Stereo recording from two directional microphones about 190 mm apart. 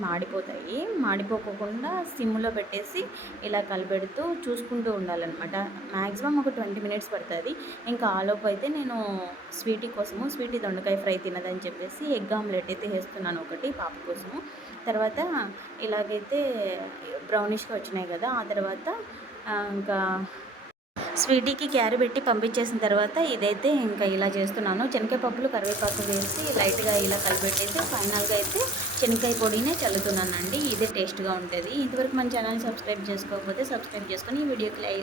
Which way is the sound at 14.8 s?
15° right (ahead or behind).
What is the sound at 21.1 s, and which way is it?
A woman's voice, 35° right (ahead or behind).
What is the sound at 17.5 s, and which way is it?
Speech, 15° right (ahead or behind).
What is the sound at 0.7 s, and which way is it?
A woman's voice, 15° right (ahead or behind).